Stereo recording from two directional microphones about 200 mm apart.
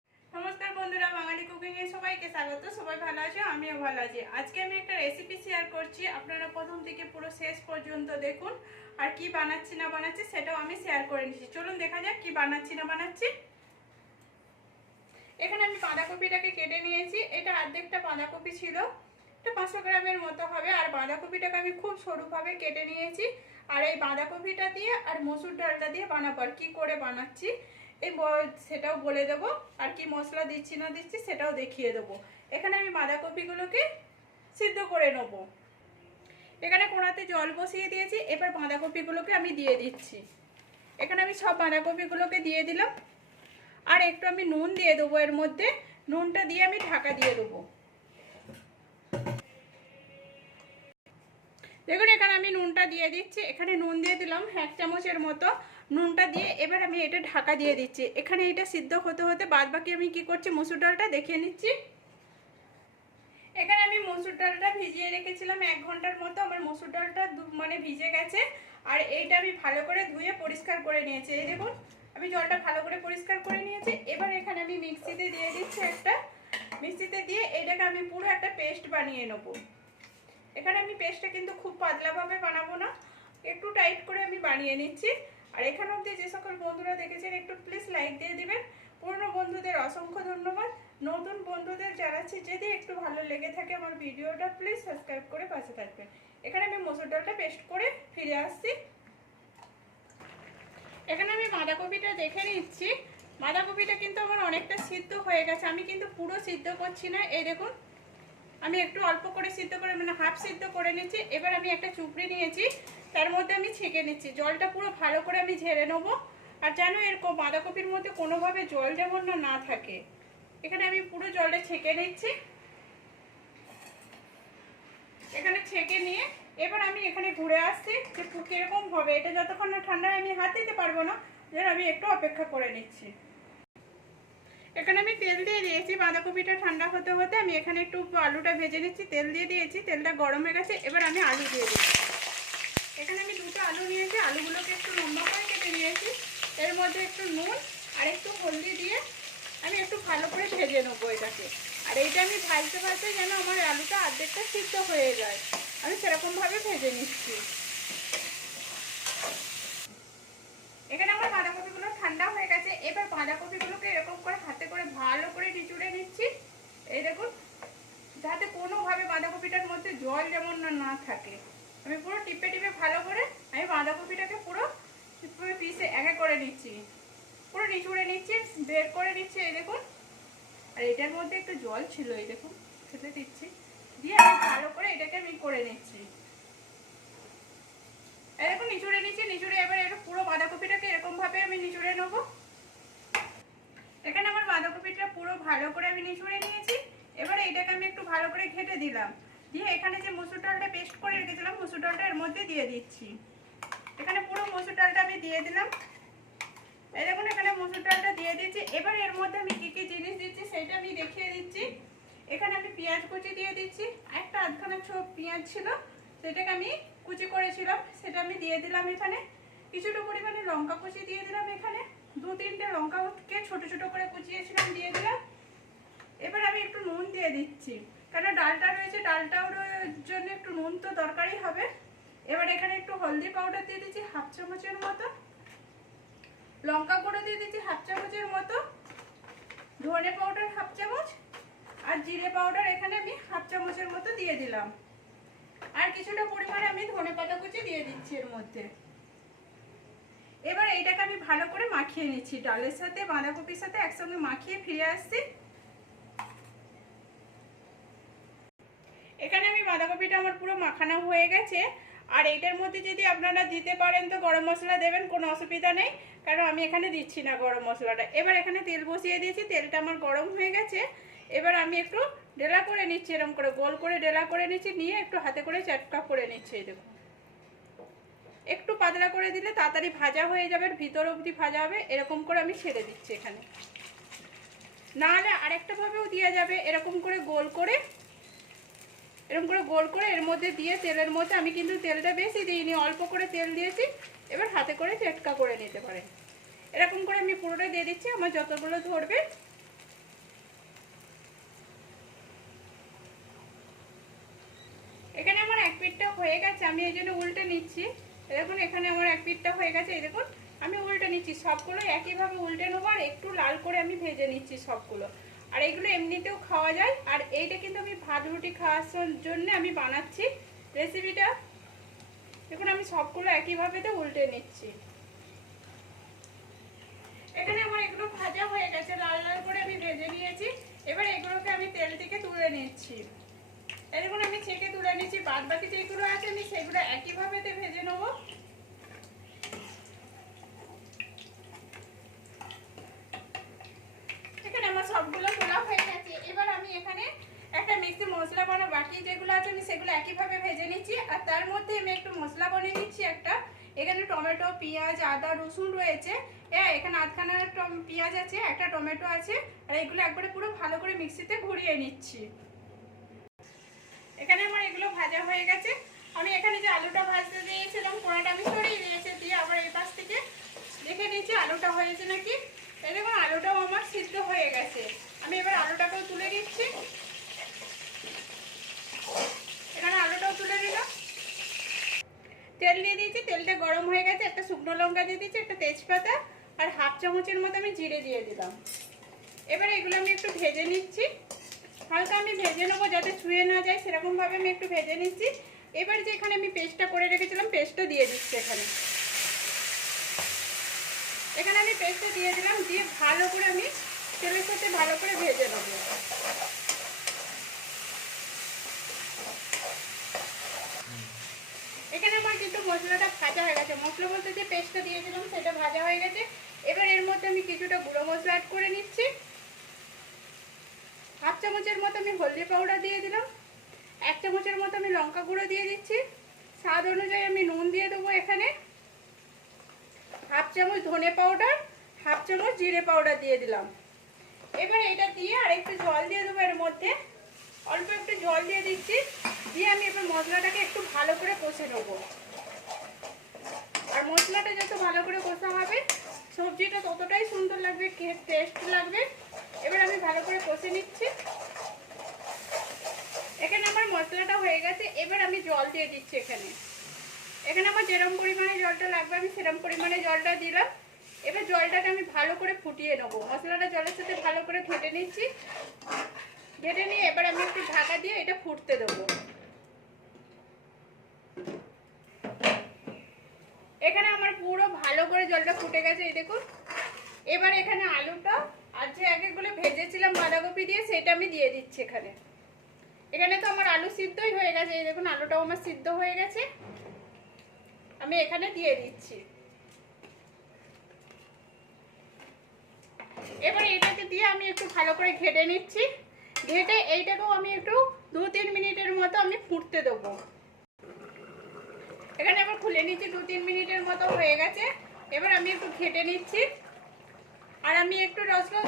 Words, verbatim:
नमस्कार बंधुरा बांगाली कुकिंग ए सबाइके स्वागत। सबाई भालो आछो, आमिও भालो आछि। आज के आमि एकटा रेसिपि शेयर करछि, आपनारा प्रथम थेके पुरो शेष पर्यन्त देखुन और कि बानाচ্ছি ना बानाচ্ছি सेटाও आमि शेयर करे निচ্ছি। चलुन देखा যাক कि बानाচ্ছি ना बानाচ্ছি। এখানে আমি বাঁধাকপিটাকে কেটে নিয়েছি। এটা অর্ধেকটা বাঁধাকপি ছিল, এটা পাঁচশো গ্রামের মতো হবে। আর বাঁধাকপিটাকে আমি খুব সরুভাবে কেটে নিয়েছি। আর এই বাঁধাকপিটা দিয়ে আর মসুর ডালটা দিয়ে বানাবো। আর কি করে বানাচ্ছি এই সেটাও বলে দেবো, আর কি মশলা দিচ্ছি না দিচ্ছি সেটাও দেখিয়ে দেবো। এখানে আমি বাঁধাকপিগুলোকে সিদ্ধ করে নেব। এখানে কোড়াতে জল বসিয়ে দিয়েছি, এবার বাঁধাকপিগুলোকে আমি দিয়ে দিচ্ছি। এখানে আমি সব বাঁধাকপিগুলোকে দিয়ে দিলাম। আর একটু আমি নুন দিয়ে দেবো এর মধ্যে, নুনটা দিয়ে আমি ঢাকা দিয়ে দেবো। দেখুন এখানে আমি নুনটা দিয়ে দিচ্ছি। এখানে নুন দিয়ে দিলাম এক চামচের মতো। নুনটা দিয়ে এবার আমি এটা ঢাকা দিয়ে দিচ্ছি। এখানে এটা সিদ্ধ হতে হতে বাদ বাকি আমি কি করছি মসুর ডালটা দেখিয়ে নিচ্ছি। এখানে আমি মসুর ডালটা ভিজিয়ে রেখেছিলাম এক ঘন্টার মতো। আমার মসুর ডালটা মানে ভিজে গেছে। আর এইটা আমি ভালো করে ধুয়ে পরিষ্কার করে নিয়েছি। এই দেখুন আমি জলটা ভালো করে পরিষ্কার করে নিয়েছি। এবার এখানে আমি মিক্সিতে দিয়ে দিচ্ছি একটা। মিক্সিতে দিয়ে এইটাকে আমি পুরো একটা পেস্ট বানিয়ে নেব। এখানে আমি পেস্টটা কিন্তু খুব পাতলাভাবে বানাবো না, একটু টাইট করে আমি বানিয়ে নিচ্ছি। আর এখানে অবধি যে সকল বন্ধুরা দেখেছেন একটু প্লিজ লাইক দিয়ে দিবেন। পুরনো বন্ধুদের অসংখ্য ধন্যবাদ। নতুন বন্ধুদের জানাচ্ছি যদি একটু ভালো লেগে থাকে আমার ভিডিওটা প্লিজ সাবস্ক্রাইব করে পাশে থাকবেন। এখানে আমি মসুর ডালটা পেস্ট করে ফিরে আসছি। এখানে আমি বাঁধাকপিটা দেখে নিচ্ছি। বাঁধাকপিটা কিন্তু আমার অনেকটা সিদ্ধ হয়ে গেছে। আমি কিন্তু পুরো সিদ্ধ করছি না, এই দেখুন আমি একটু অল্প করে সিদ্ধ করে মানে হাফ সিদ্ধ করে নিচ্ছি। এবার আমি একটা চুপড়ি নিয়েছি, তার মধ্যে আমি ছেঁকে নিচ্ছি। জলটা পুরো ভালো করে আমি ঝেড়ে নেবো। আর যেন এরকম বাঁধাকপির মধ্যে কোনোভাবে জল যেমন না না থাকে, এখানে আমি পুরো জলটা ছেঁকে নিচ্ছি। এখানে ছেঁকে নিয়ে এবার আমি এখানে ঘুরে আসছি যে কীরকম হবে। এটা যতক্ষণ না ঠান্ডা আমি হাত দিতে পারবো না, যেন আমি একটু অপেক্ষা করে নিচ্ছি। এখানে আমি তেল দিয়ে দিয়েছি। বাঁধাকপিটা ঠান্ডা হতে হতে আমি এখানে একটু আলুটা ভেজে নিচ্ছি। তেল দিয়ে দিয়েছি, তেলটা গরম হয়ে গেছে। এবার আমি আলু দিয়ে দিচ্ছি। এখানে আমি দুটো আলু নিয়েছি, আলুগুলোকে একটু লম্বা করে কেটে নিয়েছি। এর মধ্যে একটু নুন আর একটু হলদি দিয়ে আমি একটু ভালো করে ভেজে নেবো এটাকে। আর এইটা আমি ভাজতে ভাজতে যেন আমার আলুটা অর্ধেকটা সিদ্ধ হয়ে যায়, আমি সেরকমভাবে ভেজে নিচ্ছি। এখানে আমার বাঁধাকপিগুলো ঠান্ডা হয়ে গেছে। এবার বাঁধাকপিগুলোকে এরকম করে হাতে করে ভালো করে নিচুড়ে নিচ্ছি। এই দেখুন যাতে কোনোভাবে বাঁধাকপিটার মধ্যে জল যেমন না না থাকে, আমি পুরো টিপে টিপে ভালো করে আমি বাঁধাকপিটাকে পুরো পিসে একে করে নিচ্ছি, পুরো নিচুড়ে নিচ্ছি, বের করে নিচ্ছি। এই দেখুন আর এটার মধ্যে একটু জল ছিল, এই দেখুন ফেলে দিচ্ছি, দিয়ে আমি ভালো করে এটাকে আমি করে নিচ্ছি। এরকম নিচুড়ে নিচ্ছি, নিচুড়ে এবার এটা পুরো বাঁধাকপিটাকে এরকমভাবে আমি নিচুড়ে নেবো। এখানে আমার বাঁধাকপিটা পুরো ভালো করে আমি নিচুড়ে নিয়েছি। এবার এটাকে আমি একটু ভালো করে ঘেটে দিলাম, দিয়ে এখানে যে মসুর ডালটা পেস্ট করে রেখেছিলাম মসুর ডালটা এর মধ্যে দিয়ে দিচ্ছি। এখানে পুরো মসুর ডালটা আমি দিয়ে দিলাম। এই দেখুন এখানে মসুর ডালটা দিয়ে দিচ্ছি। এবার এর মধ্যে আমি কী কী জিনিস দিচ্ছি সেটা আমি দেখিয়ে দিচ্ছি। এখানে আমি পেঁয়াজ কুচি দিয়ে দিচ্ছি। একটা আধখানা ছোপ পেঁয়াজ ছিল, সেটাকে আমি কুচি করেছিলাম, সেটা আমি দিয়ে দিলাম। এখানে কিছুটা পরিমাণে লঙ্কা কুচি দিয়ে দিলাম। এখানে দু তিনটে লঙ্কাকে ছোট ছোট করে কুচিয়েছিলাম, দিয়ে দিলাম। এবার আমি একটু নুন দিয়ে দিচ্ছি, কারণ ডালটা রয়েছে, ডালটার জন্য একটু নুন তো দরকারই হবে। এবার এখানে একটু হলদি পাউডার দিয়ে দিচ্ছি হাফ চামচের মতো, লঙ্কা গুঁড়ো দিয়ে দিচ্ছি হাফ চামচের মতো, ধনে পাউডার হাফ চামচ, আর জিরে পাউডার এখানে আমি হাফ চামচের মতো দিয়ে দিলাম। আর কিছুটা পরিমাণে আমি ধনে পাতা কুচি দিয়ে দিচ্ছি এর মধ্যে। এবার এইটাকে আমি ভালো করে মাখিয়ে নিচ্ছি, ডালের সাথে বাঁধাকপির সাথে একসঙ্গে মাখিয়ে ফিরে আসছি। এখানে আমি বাঁধাকপিটা আমার পুরো মাখানো হয়ে গেছে। আর এইটার মধ্যে যদি আপনারা দিতে পারেন তো গরম মশলা দেবেন, কোনো অসুবিধা নেই, কারণ আমি এখানে দিচ্ছি না গরম মশলাটা। এবার এখানে তেল বসিয়ে দিয়েছি, তেলটা আমার গরম হয়ে গেছে। এবার আমি একটু ডেলা করে নিচ্ছি, এরকম করে গোল করে ডেলা করে নিচ্ছি, নিয়ে একটু হাতে করে চাটকা করে নিচ্ছি। এই দেখুন, একটু পাতলা করে দিলে তাড়াতাড়ি ভাজা হয়ে যাবে, ভিতর অবধি ভাজা হবে। এরকম করে আমি ছেড়ে দিচ্ছি এখানে, নাহলে আরেকটা ভাবেও দেওয়া যাবে। এরকম করে গোল করে এরকম করে গোল করে এর মধ্যে দিয়ে তেলের মধ্যে, আমি কিন্তু তেলটা বেশি দিইনি, অল্প করে তেল দিয়েছি। এবার হাতে করে চেটকা করে নিতে পারেন। এরকম করে আমি পুরোটা দিয়ে দিচ্ছি, আমার যতগুলো ধরবে। এখানে আমার এক পিঠটা হয়ে গেছে, আমি এই জন্য উল্টে নিচ্ছি। দেখুন এখানে আমার এক পিঠটা হয়ে গেছে, এই দেখুন আমি উল্টে নিচ্ছি। সবগুলো একইভাবে উল্টে নেবো, আর একটু লাল করে আমি ভেজে নিচ্ছি সবগুলো। আর এইগুলো এমনিতেও খাওয়া যায়। আর এইটা কিন্তু আমি ভাত রুটি খাওয়ার জন্য আমি বানাচ্ছি রেসিপিটা। দেখুন আমি সবগুলো একইভাবে তো উল্টে নিচ্ছি। এখানে আমার এগুলো ভাজা হয়ে গেছে, লাল লাল করে আমি ভেজে নিয়েছি। এবার এগুলোকে আমি তেল থেকে তুলে নিচ্ছি। এরকম আমি ছেঁকে তুলে নিচ্ছি। বাদ বাকি যেগুলো আছে আমি সেগুলো একইভাবে ভেজে নেবো। এখানে আমার সবগুলো তোলা হয়ে গেছে। এবার আমি এখানে একটা মিক্সি মশলা বানাবো, বাকি যেগুলো আছে আমি সেগুলো একইভাবে ভেজে নিচ্ছি। আর তার মধ্যে আমি একটু মশলা বানিয়ে নিচ্ছি একটা। এখানে টমেটো, পেঁয়াজ, আদা, রসুন রয়েছে। এখানে আধখানা পেঁয়াজ আছে, একটা টমেটো আছে। আর এগুলো একবারে পুরো ভালো করে মিক্সিতে ঘুরিয়ে নিচ্ছি। এখানে আমার এগুলো ভাজা হয়ে গেছে। আমি এখানে যে আলুটা ভাজতে দিয়েছিলাম কোনাটা আমি সরিয়ে দিয়েছি, দিয়ে আবার এই পাশ থেকে দেখে নিচ্ছি আলুটা হয়েছে নাকি। এই দেখুন আলুটাও আমার সিদ্ধ হয়ে গেছে। আমি এবার আলুটাকেও তুলে দিচ্ছি। এখানে আলুটাও তুলে দিলাম। তেল দিয়ে দিয়েছি, তেলটা গরম হয়ে গেছে। একটা শুকনো লঙ্কা দিয়ে দিচ্ছি, একটা তেজপাতা, আর হাফ চামচের মতো আমি জিরে দিয়ে দিলাম। এবার এগুলো আমি একটু ভেজে নিচ্ছি, হালকা আমি ভেজে নেবো যাতে ছুঁয়ে না যায়, সেরকমভাবে আমি একটু ভেজে নিচ্ছি। এবার যে এখানে আমি পেস্টটা করে রেখেছিলাম পেস্টটা দিয়ে দিচ্ছি এখানে। এখানে আমি পেস্টটা দিয়ে দিলাম, দিয়ে ভালো করে আমি তেলের সাথে ভালো করে ভেজে নেবো। এখানে আমার কিন্তু মশলাটা ভাজা হয়ে গেছে। মশলা বলতে যে পেস্টটা দিয়েছিলাম সেটা ভাজা হয়ে গেছে। এবার এর মধ্যে আমি কিছুটা গুঁড়ো মশলা অ্যাড করে নিচ্ছি। হাফ চামচের মতো আমি হলদি পাউডার দিয়ে দিলাম। এক চামচের মতো আমি লঙ্কা গুঁড়ো দিয়ে দিচ্ছি। স্বাদ অনুযায়ী আমি নুন দিয়ে দেবো এখানে। হাফ চামচ ধনে পাউডার, হাফ চামচ জিরে পাউডার দিয়ে দিলাম। এবার এটা দিয়ে আর একটু জল দিয়ে দেবো এর মধ্যে, অল্প একটু জল দিয়ে দিচ্ছি। দিয়ে আমি এবার মশলাটাকে একটু ভালো করে কষে নেবো। আর মশলাটা যত ভালো করে কষা হবে সবজিটা ততটাই সুন্দর লাগবে, টেস্ট লাগবে। এবার আমি ভালো করে কষে নিচ্ছি। এখানে আমার মশলাটা হয়ে গেছে। এবার আমি জল দিয়ে দিচ্ছি এখানে। এখানে আমার যেরকম পরিমাণে জলটা লাগবে আমি সেরকম পরিমাণে জলটা দিলাম। এবার জলটাকে আমি ভালো করে ফুটিয়ে নেবো। মশলাটা জলের সাথে ভালো করে ঘেটে নিচ্ছি। ঘেটে নিয়ে এবার আমি একটু ঢাকা দিয়ে এটা ফুটতে দেবো। এখানে আমার পুরো ভালো করে জলটা ফুটে গেছে, এই দেখুন। এবার এখানে আলুটা আর যে এক একগুলো ভেজেছিলাম বাঁধাকপি দিয়ে সেটা আমি দিয়ে দিচ্ছি এখানে। এখানে তো আমার আলু সিদ্ধই হয়ে গেছে, এই দেখুন আলুটাও আমার সিদ্ধ হয়ে গেছে। আমি এখানে দিয়ে দিচ্ছি। এবার এটাকে দিয়ে আমি একটু ভালো করে ঘেটে নিচ্ছি। ঘেটে এইটাকেও আমি একটু দু তিন মিনিটের মতো আমি ফুটতে দেবো। এখানে আবার খুলে নিচ্ছি, দু তিন মিনিটের মতো হয়ে গেছে। এবার আমি একটু ঘেটে নিচ্ছি। আর আমি একটু রস রস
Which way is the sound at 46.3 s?
55° right (ahead or behind).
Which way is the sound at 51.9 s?
60° right (ahead or behind).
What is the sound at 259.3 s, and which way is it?
A woman's voice, 40° right (ahead or behind).